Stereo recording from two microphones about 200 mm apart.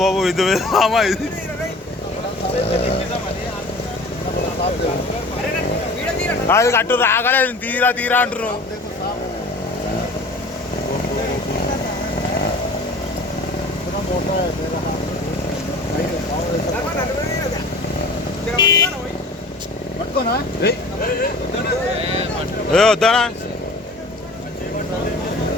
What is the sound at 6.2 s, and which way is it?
A man's voice, 15° left (ahead or behind).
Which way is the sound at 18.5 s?
15° left (ahead or behind).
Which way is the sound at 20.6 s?
50° left (ahead or behind).